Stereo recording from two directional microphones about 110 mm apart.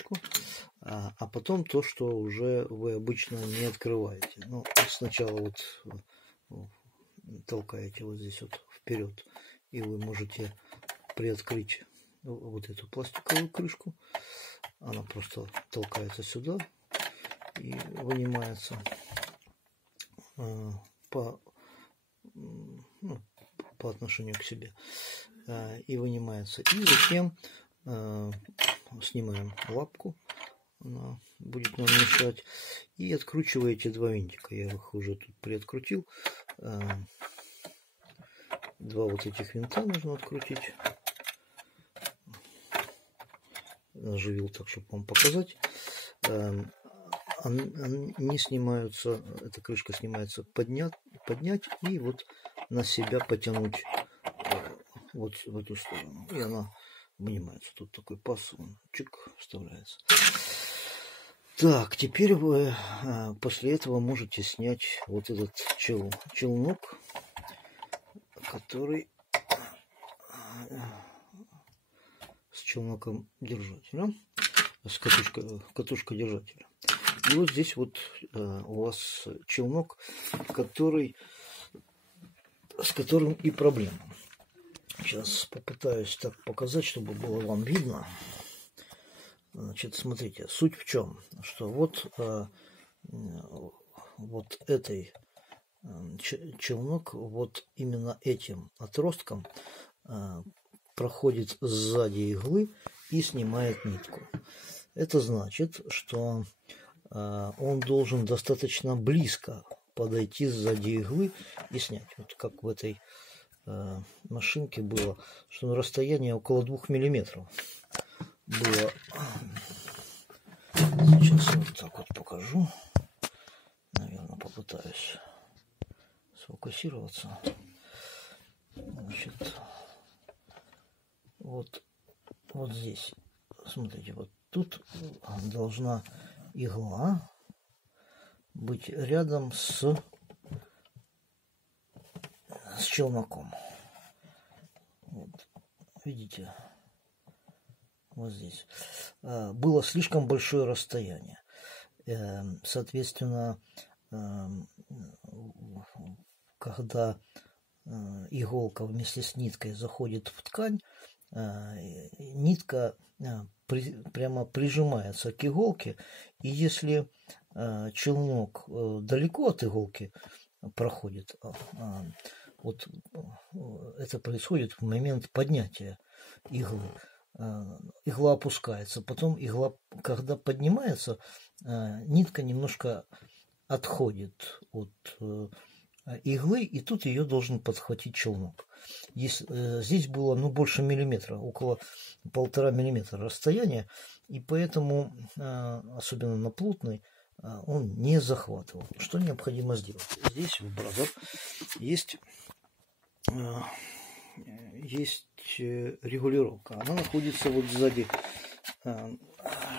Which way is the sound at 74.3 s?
70° left (ahead or behind).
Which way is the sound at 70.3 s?
30° left (ahead or behind).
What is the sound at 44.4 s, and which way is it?
Speech, 40° left (ahead or behind).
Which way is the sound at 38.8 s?
30° left (ahead or behind).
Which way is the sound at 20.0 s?
30° left (ahead or behind).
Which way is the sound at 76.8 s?
90° left.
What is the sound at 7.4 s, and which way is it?
Speech, 30° left (ahead or behind).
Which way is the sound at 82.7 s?
5° right (ahead or behind).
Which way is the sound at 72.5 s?
30° left (ahead or behind).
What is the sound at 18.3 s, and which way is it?
Speech, 30° left (ahead or behind).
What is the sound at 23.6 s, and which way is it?
Speech, 30° left (ahead or behind).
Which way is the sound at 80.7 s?
5° left (ahead or behind).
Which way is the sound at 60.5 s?
40° left (ahead or behind).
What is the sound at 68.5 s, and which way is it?
Speech, 30° left (ahead or behind).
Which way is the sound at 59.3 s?
45° left (ahead or behind).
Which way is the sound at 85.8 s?
20° right (ahead or behind).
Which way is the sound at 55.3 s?
35° left (ahead or behind).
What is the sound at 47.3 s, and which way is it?
Speech, 40° left (ahead or behind).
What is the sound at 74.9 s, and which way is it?
Speech, 50° left (ahead or behind).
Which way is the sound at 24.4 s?
45° left (ahead or behind).